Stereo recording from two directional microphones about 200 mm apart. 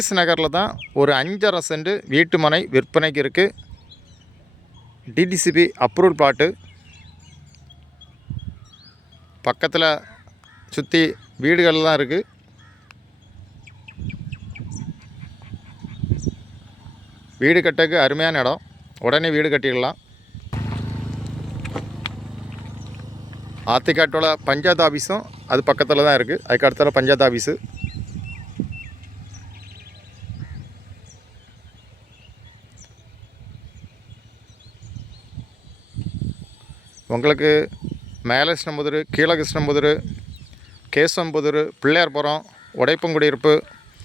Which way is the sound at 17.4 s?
Centre (ahead or behind).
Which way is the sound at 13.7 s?
40° right (ahead or behind).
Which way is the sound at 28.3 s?
45° right (ahead or behind).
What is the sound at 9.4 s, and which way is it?
Speech, centre (ahead or behind).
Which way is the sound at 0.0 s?
5° right (ahead or behind).